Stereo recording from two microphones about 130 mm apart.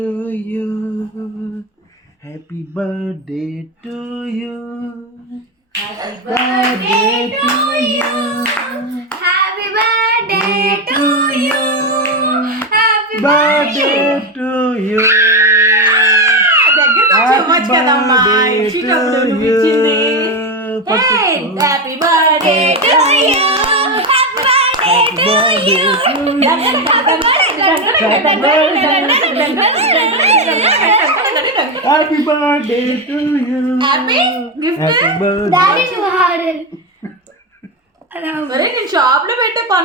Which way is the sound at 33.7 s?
40° right (ahead or behind).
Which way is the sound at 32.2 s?
20° left (ahead or behind).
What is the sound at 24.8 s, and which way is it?
A child's voice, 45° right (ahead or behind).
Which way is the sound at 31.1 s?
30° right (ahead or behind).